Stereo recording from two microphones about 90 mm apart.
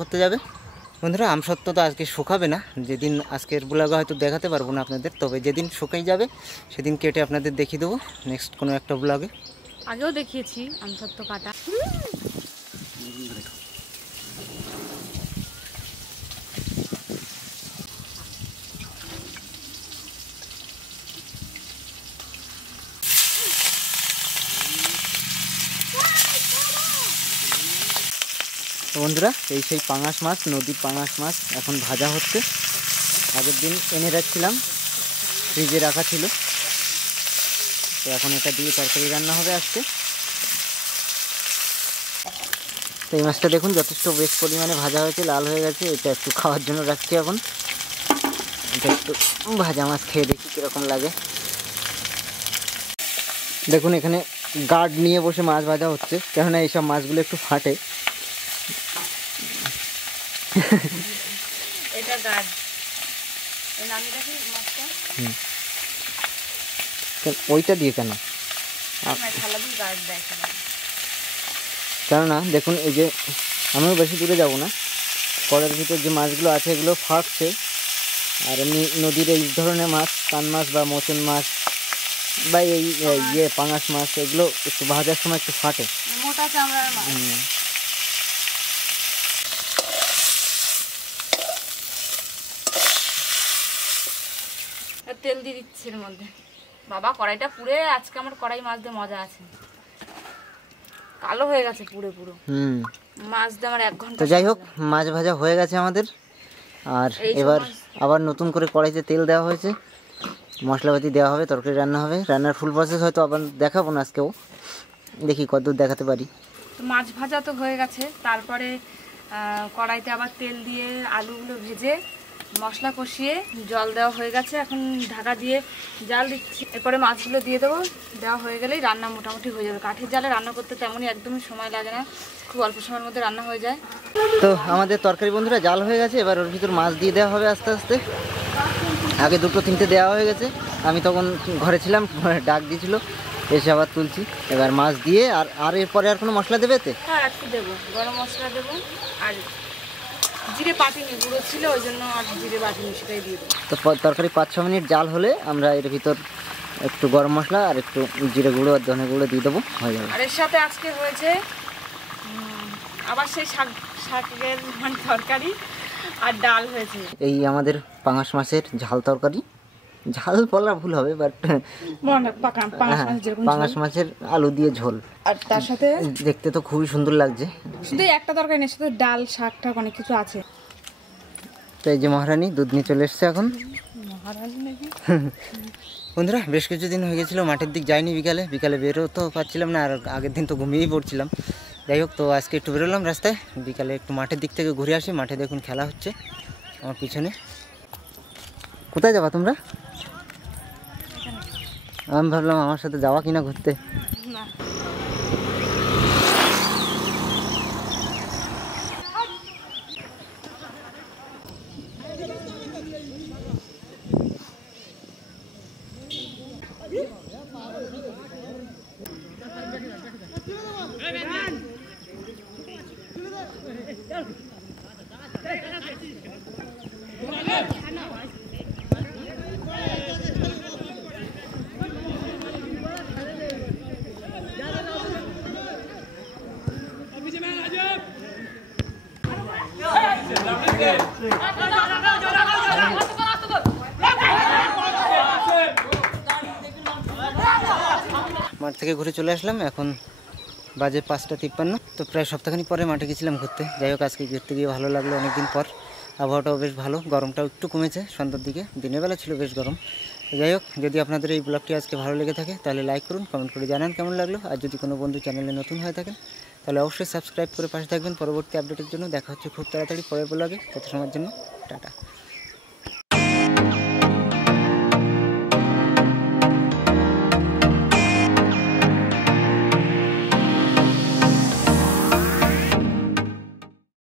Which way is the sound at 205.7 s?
65° left (ahead or behind).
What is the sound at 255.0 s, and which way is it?
Speech, 35° left (ahead or behind).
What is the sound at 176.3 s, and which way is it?
Speech, 10° right (ahead or behind).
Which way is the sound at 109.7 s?
60° right (ahead or behind).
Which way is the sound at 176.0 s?
25° right (ahead or behind).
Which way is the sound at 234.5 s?
15° left (ahead or behind).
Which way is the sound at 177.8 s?
55° right (ahead or behind).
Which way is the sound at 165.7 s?
Centre (ahead or behind).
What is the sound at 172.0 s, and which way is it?
Speech, 55° right (ahead or behind).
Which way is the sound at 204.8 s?
45° left (ahead or behind).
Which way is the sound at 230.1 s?
30° left (ahead or behind).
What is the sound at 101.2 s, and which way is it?
Speech, 25° right (ahead or behind).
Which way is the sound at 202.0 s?
10° right (ahead or behind).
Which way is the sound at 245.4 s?
40° left (ahead or behind).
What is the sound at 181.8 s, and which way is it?
Speech, 10° right (ahead or behind).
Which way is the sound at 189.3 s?
5° right (ahead or behind).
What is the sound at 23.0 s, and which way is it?
Snake, 5° right (ahead or behind).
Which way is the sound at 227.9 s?
20° right (ahead or behind).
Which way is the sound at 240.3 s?
40° left (ahead or behind).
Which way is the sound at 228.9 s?
Centre (ahead or behind).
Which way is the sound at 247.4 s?
40° right (ahead or behind).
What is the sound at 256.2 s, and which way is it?
Speech, 5° right (ahead or behind).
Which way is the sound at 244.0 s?
15° right (ahead or behind).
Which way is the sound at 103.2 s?
35° right (ahead or behind).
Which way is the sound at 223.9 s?
10° right (ahead or behind).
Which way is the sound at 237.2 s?
35° left (ahead or behind).